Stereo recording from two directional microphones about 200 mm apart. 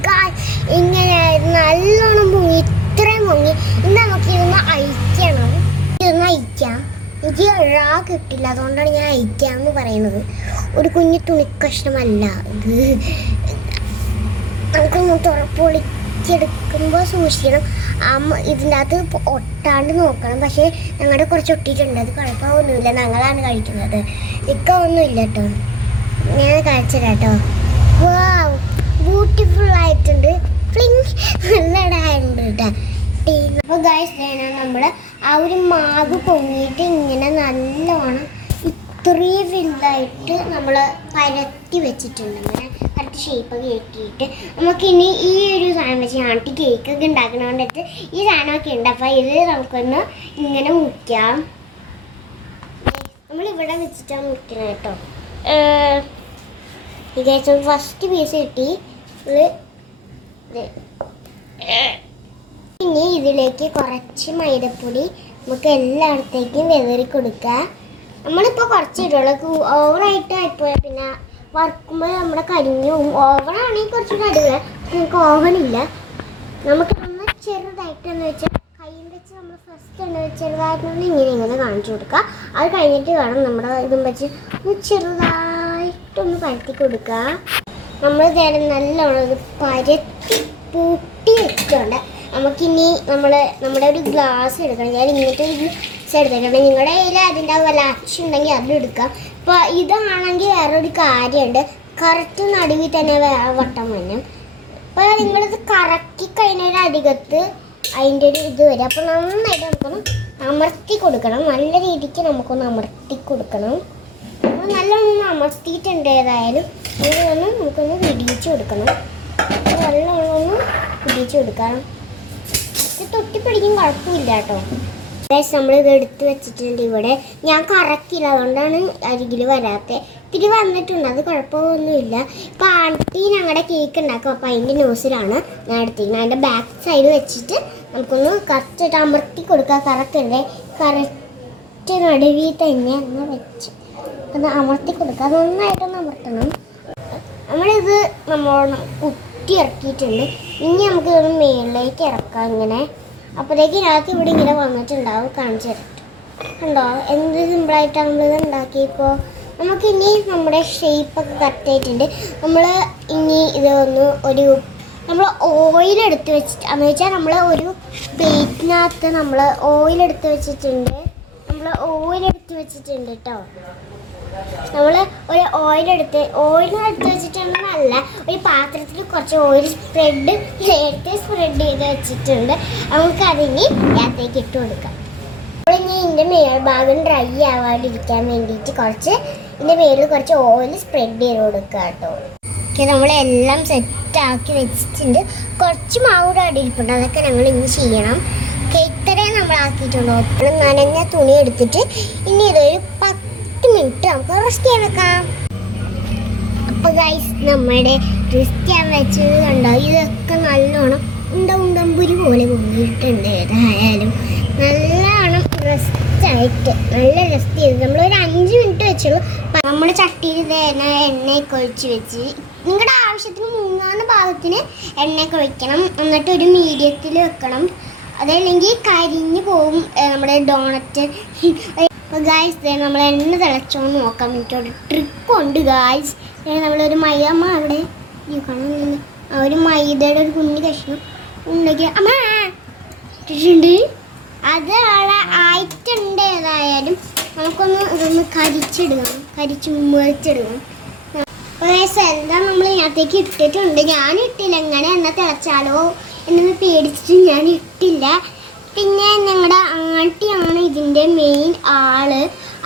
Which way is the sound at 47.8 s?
35° left (ahead or behind).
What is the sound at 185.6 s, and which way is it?
A child's voice, 20° left (ahead or behind).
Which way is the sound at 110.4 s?
35° left (ahead or behind).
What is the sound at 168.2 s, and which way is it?
A child's voice, 20° left (ahead or behind).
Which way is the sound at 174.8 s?
20° left (ahead or behind).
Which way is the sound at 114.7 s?
45° left (ahead or behind).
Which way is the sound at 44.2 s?
35° left (ahead or behind).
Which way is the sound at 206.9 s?
35° right (ahead or behind).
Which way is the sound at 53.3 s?
35° left (ahead or behind).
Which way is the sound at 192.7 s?
35° right (ahead or behind).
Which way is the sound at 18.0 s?
65° right (ahead or behind).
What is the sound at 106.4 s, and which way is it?
A child's voice, 30° left (ahead or behind).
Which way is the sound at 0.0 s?
50° right (ahead or behind).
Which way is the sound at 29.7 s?
55° right (ahead or behind).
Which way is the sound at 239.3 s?
35° right (ahead or behind).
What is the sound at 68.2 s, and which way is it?
A child's voice, 40° left (ahead or behind).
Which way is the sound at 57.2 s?
25° left (ahead or behind).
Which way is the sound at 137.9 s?
30° left (ahead or behind).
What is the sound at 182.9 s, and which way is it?
A child's voice, 20° left (ahead or behind).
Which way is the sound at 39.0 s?
40° left (ahead or behind).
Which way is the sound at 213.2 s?
50° right (ahead or behind).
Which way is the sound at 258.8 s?
25° right (ahead or behind).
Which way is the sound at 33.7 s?
40° left (ahead or behind).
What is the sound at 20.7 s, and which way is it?
A woman's voice, 50° right (ahead or behind).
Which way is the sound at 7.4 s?
60° right (ahead or behind).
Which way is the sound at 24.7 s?
45° right (ahead or behind).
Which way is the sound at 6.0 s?
50° right (ahead or behind).